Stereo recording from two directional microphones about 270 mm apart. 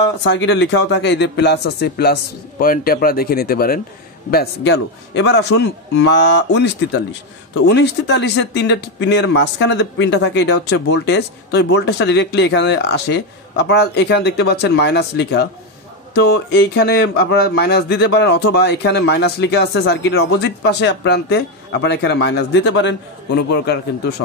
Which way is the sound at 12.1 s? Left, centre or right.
Left.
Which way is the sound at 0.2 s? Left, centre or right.
Left.